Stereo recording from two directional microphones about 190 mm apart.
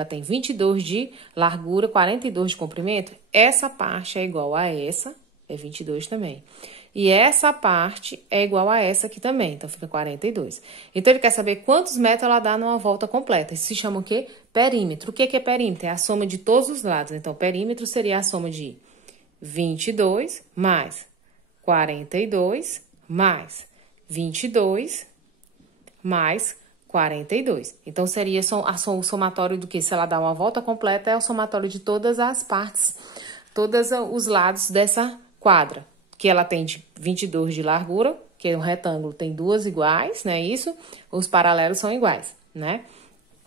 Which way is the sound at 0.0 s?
30° right (ahead or behind).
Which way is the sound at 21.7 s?
40° right (ahead or behind).